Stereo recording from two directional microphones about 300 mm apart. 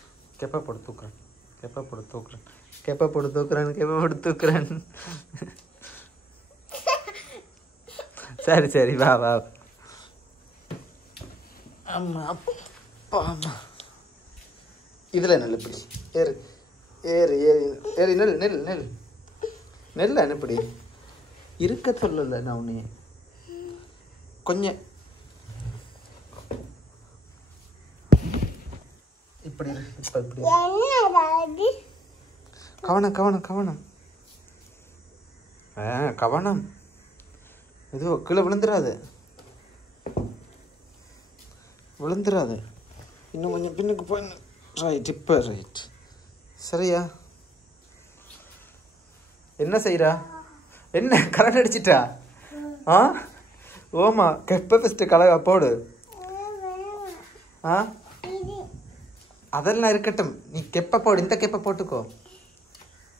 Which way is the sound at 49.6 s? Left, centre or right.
Centre.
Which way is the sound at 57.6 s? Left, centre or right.
Centre.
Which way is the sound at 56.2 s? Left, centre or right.
Centre.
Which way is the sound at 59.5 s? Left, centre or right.
Centre.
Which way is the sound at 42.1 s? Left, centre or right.
Centre.